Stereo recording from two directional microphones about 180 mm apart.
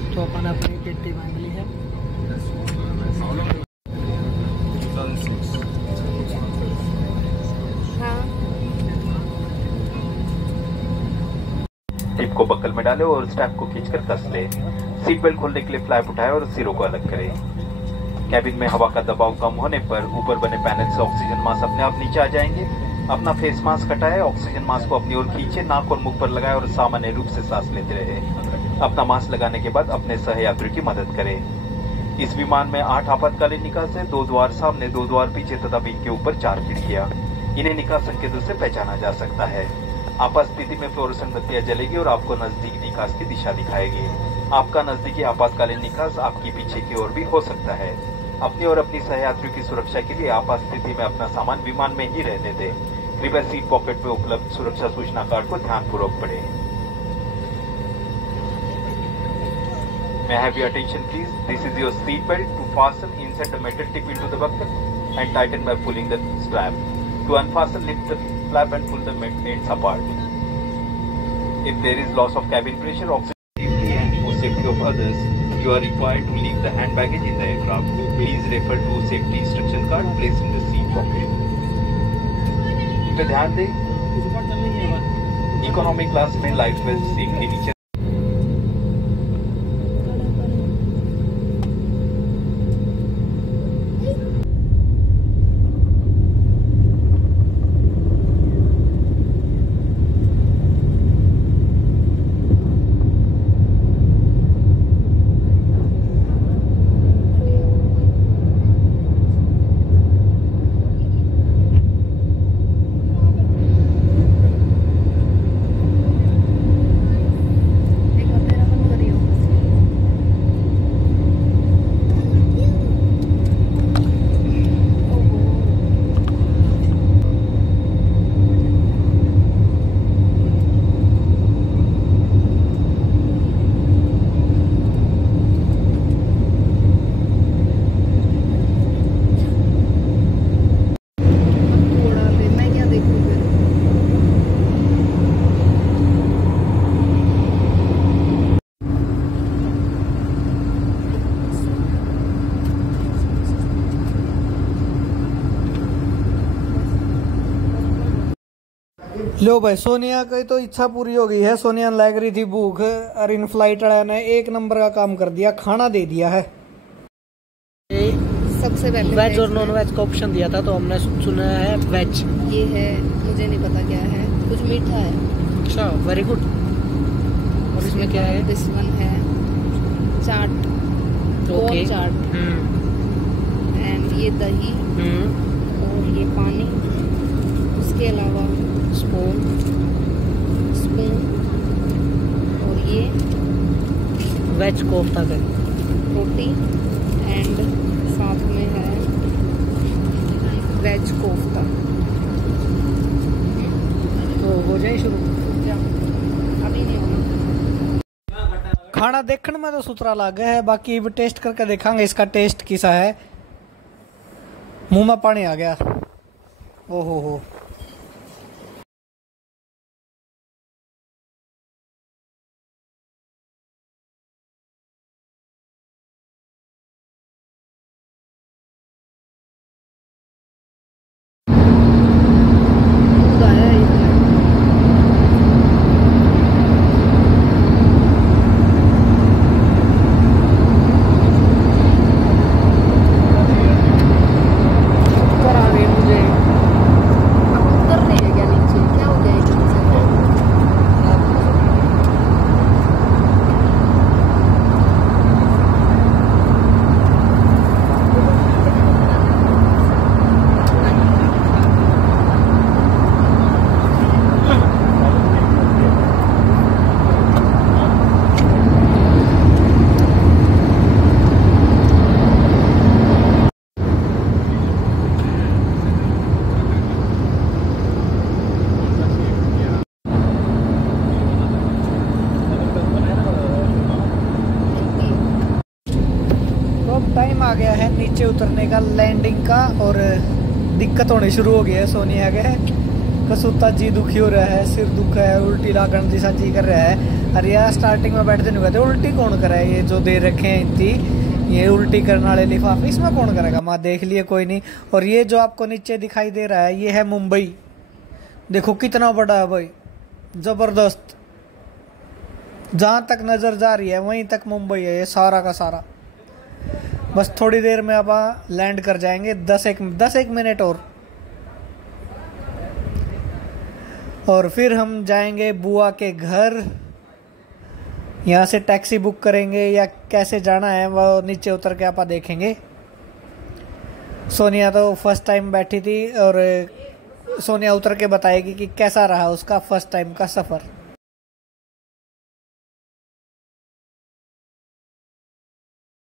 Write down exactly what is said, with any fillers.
तो अपन अपनी टिट्टी बांध ली है। हाँ। टिप को बक्कल में डाले और स्ट्रैप को खींचकर कस ले। सीट बेल्ट खोलने के लिए फ्लैप उठाए और सिरों को अलग करें। कैबिन में हवा का दबाव कम होने पर ऊपर बने पैनल से ऑक्सीजन मास्क अपने आप नीचे आ जाएंगे। अपना फेस मास्क हटाए, ऑक्सीजन मास्क को अपनी ओर खींचे, नाक और मुख पर लगाए और सामान्य रूप से सांस लेते रहे। अपना मास्क लगाने के बाद अपने सहयात्री की मदद करें। इस विमान में आठ आपातकालीन निकास है, दो द्वार सामने, दो द्वार पीछे तथा विंग के ऊपर चार खिड़कियां। इन्हें निकास संकेतों से पहचाना जा सकता है। आपात स्थिति में फ्लोरोसेंट बत्तियां जलेगी और आपको नजदीकी निकास की दिशा दिखाएगी। आपका नजदीकी आपातकालीन निकास आपकी पीछे की ओर भी हो सकता है। अपनी और अपनी सहयात्रियों की सुरक्षा के लिए आपात स्थिति में अपना सामान विमान में ही रहने दें। कृपया सीट पॉकेट में उपलब्ध सुरक्षा सूचना कार्ड को ध्यानपूर्वक पढ़ें। May I have your attention please? This is your seat belt. To fasten, insert the metal tip into the buckle and tighten by pulling the strap. To unfasten, lift the flap and pull the ends apart. If there is loss of cabin pressure, oxygen safety and for safety of others, you are required to leave the hand baggage in the aircraft. Please refer to safety instruction card placed in the seat pocket. इन पे ध्यान दें। Economy class में life waste seat के नीचे लो भाई, सोनिया की तो इच्छा पूरी हो गई है। सोनिया लग रही थी भूख और इन फ्लाइट वाला ने एक नंबर का काम कर दिया, खाना दे दिया है। सबसे पहले वेज और नॉन वेज का ऑप्शन दिया था तो हमने चुना है वेज। ये है, मुझे नहीं पता क्या है, कुछ मीठा है। अच्छा, वेरी गुड। और इसमें क्या है? दिस वन है चाट, कोन चाट, एंड ये दही और ये पानी। उसके अलावा स्पून स्पून और ये वेज कोफ्ता का रोटी एंड साथ में है वेज कोफ्ता। तो हो जाए शुरू, अभी नहीं होना। खाना देखने में तो सुथरा लगा है, बाकी भी टेस्ट करके देखेंगे इसका टेस्ट कैसा है। मुंह में पानी आ गया। ओहो हो टाइम आ गया है नीचे उतरने का, लैंडिंग का, और दिक्कत होनी शुरू हो गई है। सोनी आ गया है, कसूता जी दुखी हो रहा है, सिर दुखा है, उल्टी लागण जैसा जी कर रहा है। अरे यार स्टार्टिंग में बैठते नहीं कहते उल्टी कौन करे, ये जो दे रखे हैं इतनी ये उल्टी करने वाले लिफाफे इसमें कौन करेगा। माँ देख लिए कोई नहीं। और ये जो आपको नीचे दिखाई दे रहा है ये है मुंबई, देखो कितना बड़ा है भाई, जबरदस्त। जहां तक नजर जा रही है वहीं तक मुंबई है, ये सारा का सारा। बस थोड़ी देर में आप लैंड कर जाएंगे, दस एक दस एक मिनट और और फिर हम जाएंगे बुआ के घर। यहाँ से टैक्सी बुक करेंगे या कैसे जाना है वो नीचे उतर के आप देखेंगे। सोनिया तो फर्स्ट टाइम बैठी थी और सोनिया उतर के बताएगी कि कैसा रहा उसका फर्स्ट टाइम का सफर।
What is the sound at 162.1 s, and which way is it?
Speech, 35° right (ahead or behind).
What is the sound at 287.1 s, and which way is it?
Vehicle, 55° right (ahead or behind).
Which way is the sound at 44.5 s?
20° left (ahead or behind).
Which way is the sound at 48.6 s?
20° left (ahead or behind).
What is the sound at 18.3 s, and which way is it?
Speech, 20° left (ahead or behind).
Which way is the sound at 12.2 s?
25° left (ahead or behind).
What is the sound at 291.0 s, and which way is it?
Speech, 50° right (ahead or behind).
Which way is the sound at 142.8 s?
Centre (ahead or behind).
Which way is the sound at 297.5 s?
55° right (ahead or behind).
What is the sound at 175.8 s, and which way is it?
Speech, centre (ahead or behind).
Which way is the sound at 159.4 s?
50° right (ahead or behind).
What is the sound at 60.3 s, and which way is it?
Speech, 20° left (ahead or behind).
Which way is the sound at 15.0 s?
20° left (ahead or behind).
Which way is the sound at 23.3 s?
25° left (ahead or behind).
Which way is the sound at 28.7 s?
20° left (ahead or behind).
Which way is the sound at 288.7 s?
50° right (ahead or behind).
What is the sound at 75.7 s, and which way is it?
Speech, 35° right (ahead or behind).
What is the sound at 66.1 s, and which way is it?
Speech, 20° left (ahead or behind).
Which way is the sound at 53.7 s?
20° left (ahead or behind).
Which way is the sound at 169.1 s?
5° right (ahead or behind).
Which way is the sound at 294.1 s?
50° right (ahead or behind).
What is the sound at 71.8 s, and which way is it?
Speech, 20° left (ahead or behind).